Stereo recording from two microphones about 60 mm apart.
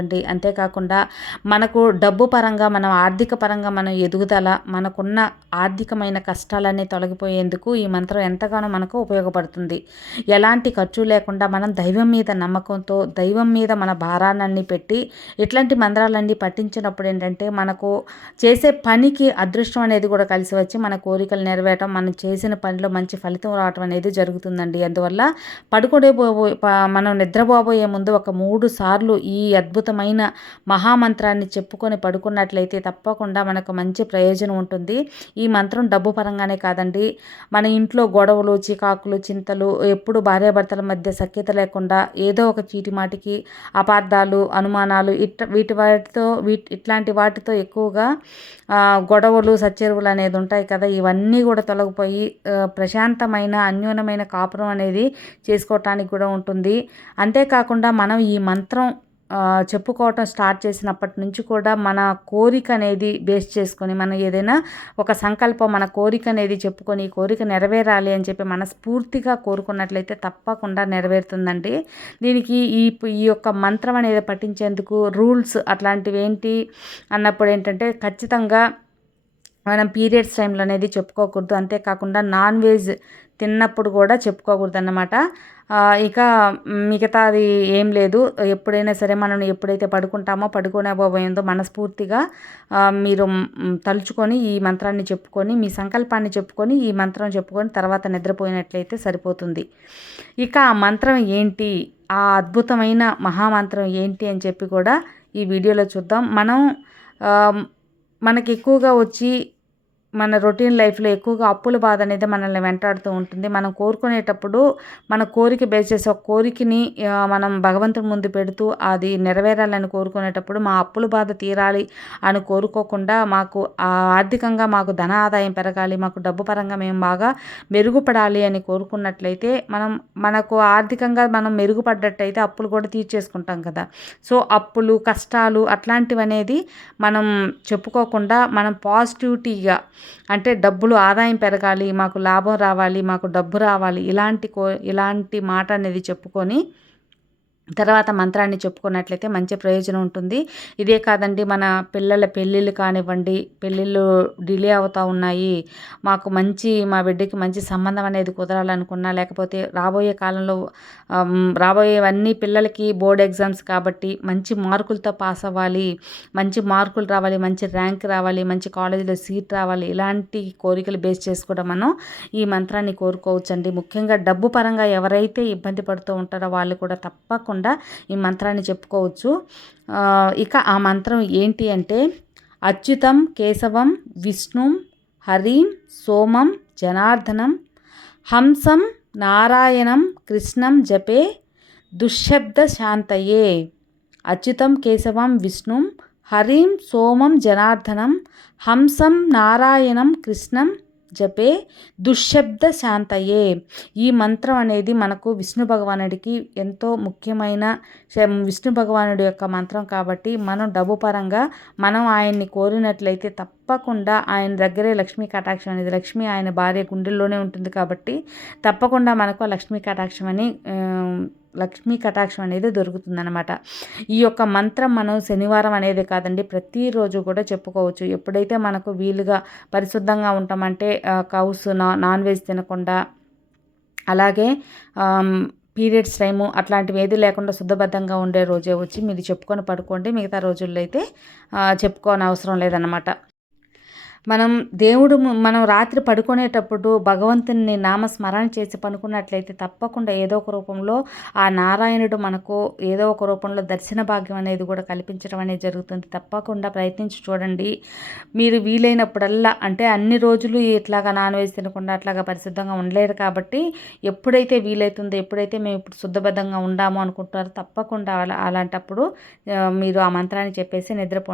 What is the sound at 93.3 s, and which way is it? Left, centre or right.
Speech, centre.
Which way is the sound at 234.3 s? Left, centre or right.
Left.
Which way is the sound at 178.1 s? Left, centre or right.
Left.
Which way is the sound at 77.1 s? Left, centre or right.
Left.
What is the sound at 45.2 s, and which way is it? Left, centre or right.
Speech, left.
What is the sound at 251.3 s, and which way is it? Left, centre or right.
A woman's voice, left.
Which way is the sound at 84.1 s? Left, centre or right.
Left.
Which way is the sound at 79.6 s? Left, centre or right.
Left.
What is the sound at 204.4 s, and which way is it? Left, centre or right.
A woman's voice, left.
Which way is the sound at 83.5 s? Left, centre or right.
Left.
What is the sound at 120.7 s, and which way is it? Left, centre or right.
Speech, centre.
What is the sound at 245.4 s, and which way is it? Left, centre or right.
Speech, left.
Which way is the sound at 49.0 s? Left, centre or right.
Left.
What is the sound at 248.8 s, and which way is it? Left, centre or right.
A woman's voice, left.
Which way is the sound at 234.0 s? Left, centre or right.
Left.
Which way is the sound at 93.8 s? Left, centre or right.
Left.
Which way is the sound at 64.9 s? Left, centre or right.
Left.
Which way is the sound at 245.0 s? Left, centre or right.
Left.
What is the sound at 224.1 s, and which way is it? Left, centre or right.
A woman's voice, left.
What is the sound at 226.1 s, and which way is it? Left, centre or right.
Speech, left.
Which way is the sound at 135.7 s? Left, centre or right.
Left.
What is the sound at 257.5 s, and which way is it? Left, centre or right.
A woman's voice, left.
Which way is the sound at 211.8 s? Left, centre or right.
Left.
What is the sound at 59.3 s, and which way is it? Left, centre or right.
Speech, left.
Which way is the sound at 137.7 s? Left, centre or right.
Centre.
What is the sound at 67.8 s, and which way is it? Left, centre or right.
Speech, left.